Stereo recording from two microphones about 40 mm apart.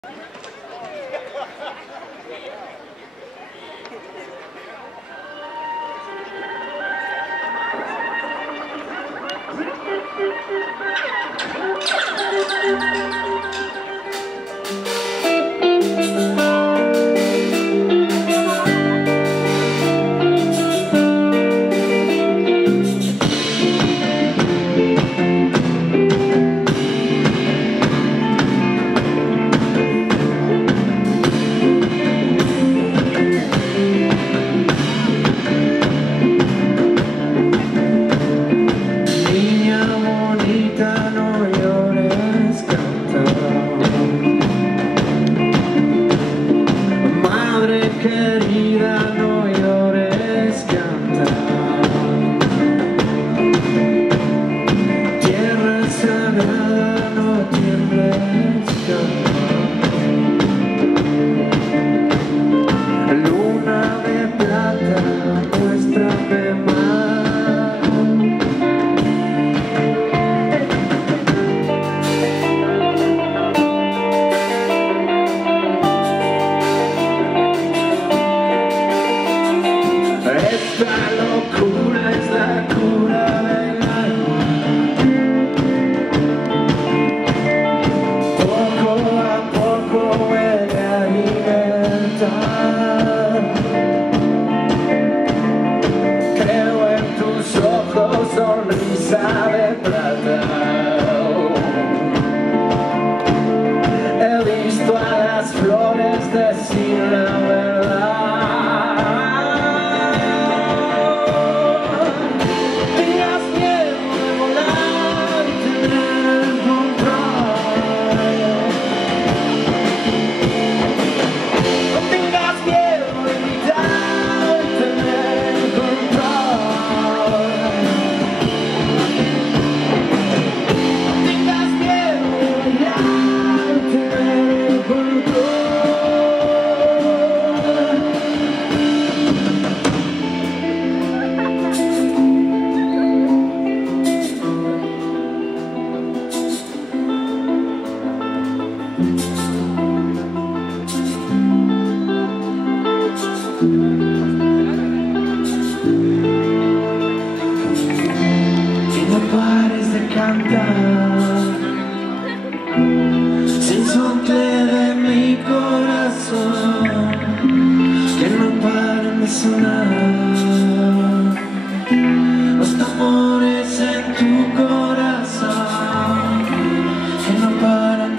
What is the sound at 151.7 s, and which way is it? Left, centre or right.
Music, left.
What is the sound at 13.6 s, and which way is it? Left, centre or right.
Music, centre.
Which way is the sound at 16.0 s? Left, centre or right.
Centre.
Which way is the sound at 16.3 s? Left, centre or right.
Centre.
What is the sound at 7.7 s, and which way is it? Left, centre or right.
Run, centre.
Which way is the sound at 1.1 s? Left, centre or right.
Centre.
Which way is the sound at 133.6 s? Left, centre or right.
Centre.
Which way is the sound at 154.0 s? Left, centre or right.
Left.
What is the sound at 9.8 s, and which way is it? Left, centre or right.
Music, centre.